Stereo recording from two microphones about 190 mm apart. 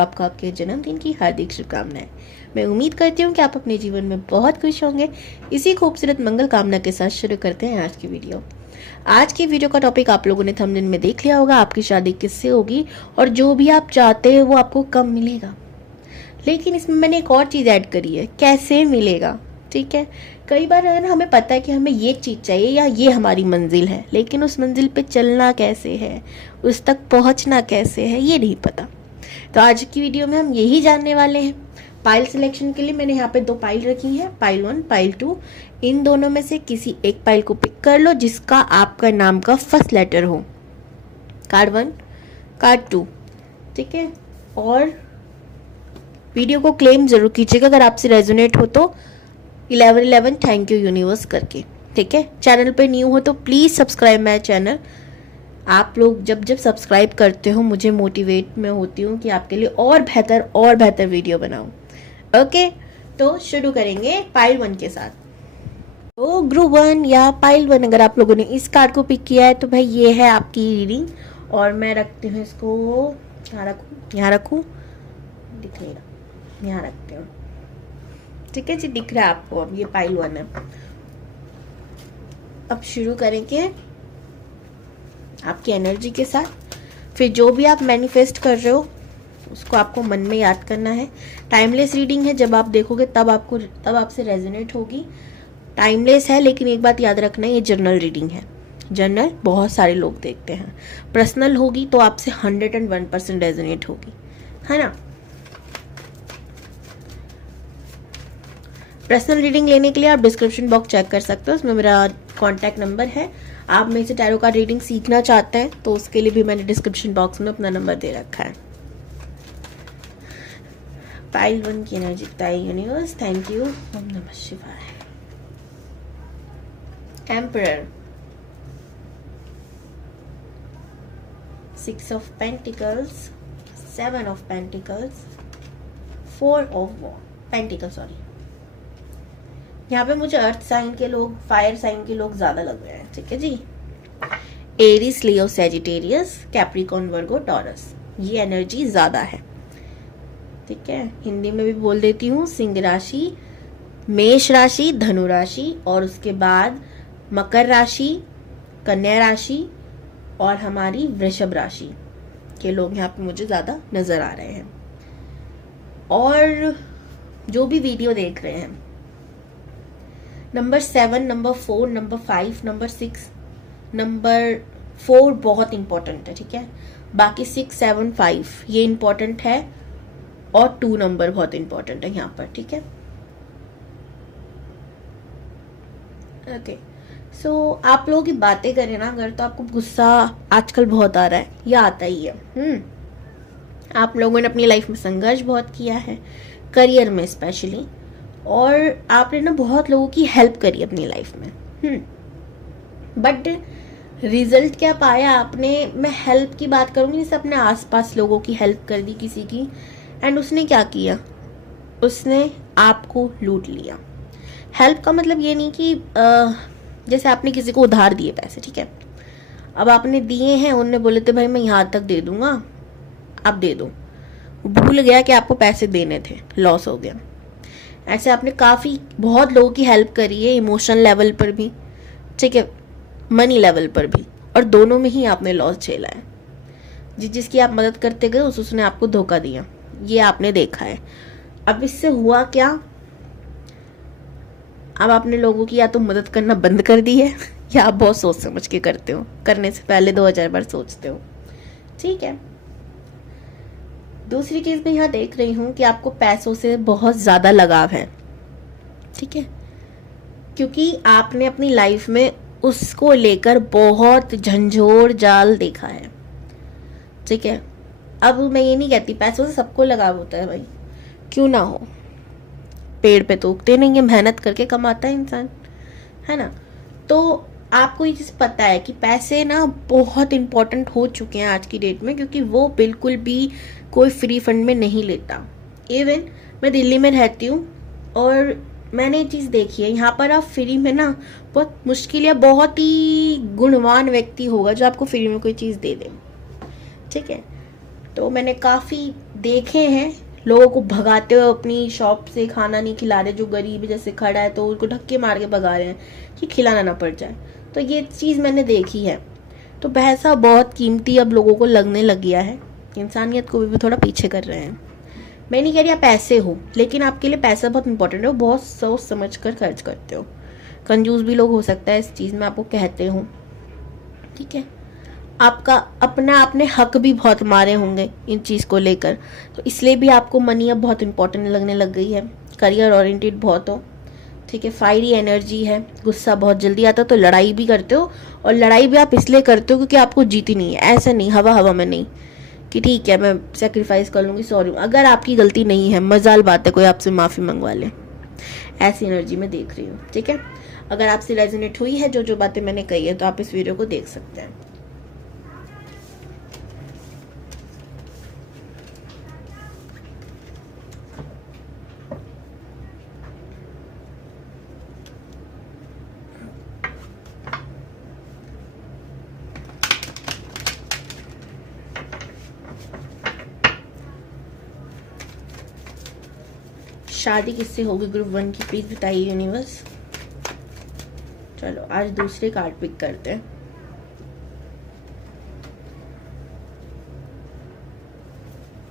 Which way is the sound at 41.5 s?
55° left (ahead or behind).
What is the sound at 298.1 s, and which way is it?
A woman's voice, 60° left (ahead or behind).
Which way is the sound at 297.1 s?
40° left (ahead or behind).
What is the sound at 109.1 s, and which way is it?
A woman's voice, 65° left (ahead or behind).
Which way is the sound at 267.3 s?
65° left (ahead or behind).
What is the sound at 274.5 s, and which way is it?
A woman's voice, 65° left (ahead or behind).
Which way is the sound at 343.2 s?
60° left (ahead or behind).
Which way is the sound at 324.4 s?
60° left (ahead or behind).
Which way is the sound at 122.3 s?
65° left (ahead or behind).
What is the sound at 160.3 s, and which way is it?
A woman's voice, 60° left (ahead or behind).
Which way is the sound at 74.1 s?
65° left (ahead or behind).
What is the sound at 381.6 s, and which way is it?
Speech, 65° left (ahead or behind).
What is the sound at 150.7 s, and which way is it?
A woman's voice, 60° left (ahead or behind).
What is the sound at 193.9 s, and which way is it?
A woman's voice, 65° left (ahead or behind).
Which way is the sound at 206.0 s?
60° left (ahead or behind).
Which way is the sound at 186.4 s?
65° left (ahead or behind).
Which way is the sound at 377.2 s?
60° left (ahead or behind).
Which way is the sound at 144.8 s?
60° left (ahead or behind).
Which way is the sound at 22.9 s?
55° left (ahead or behind).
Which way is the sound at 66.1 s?
50° left (ahead or behind).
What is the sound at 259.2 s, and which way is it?
Speech, 65° left (ahead or behind).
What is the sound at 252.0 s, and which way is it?
A woman's voice, 65° left (ahead or behind).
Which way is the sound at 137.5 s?
65° left (ahead or behind).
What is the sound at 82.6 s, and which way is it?
A woman's voice, 60° left (ahead or behind).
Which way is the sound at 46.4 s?
55° left (ahead or behind).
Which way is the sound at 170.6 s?
60° left (ahead or behind).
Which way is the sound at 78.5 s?
50° left (ahead or behind).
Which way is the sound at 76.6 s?
65° left (ahead or behind).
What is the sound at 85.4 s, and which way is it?
A woman's voice, 60° left (ahead or behind).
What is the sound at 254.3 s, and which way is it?
A woman's voice, 55° left (ahead or behind).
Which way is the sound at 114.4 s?
60° left (ahead or behind).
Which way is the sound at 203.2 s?
60° left (ahead or behind).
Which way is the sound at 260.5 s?
65° left (ahead or behind).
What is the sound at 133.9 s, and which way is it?
A woman's voice, 65° left (ahead or behind).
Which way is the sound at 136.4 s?
50° left (ahead or behind).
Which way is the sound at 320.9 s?
65° left (ahead or behind).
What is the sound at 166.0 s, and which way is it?
A woman's voice, 50° left (ahead or behind).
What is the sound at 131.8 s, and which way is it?
A woman's voice, 65° left (ahead or behind).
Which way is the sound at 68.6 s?
50° left (ahead or behind).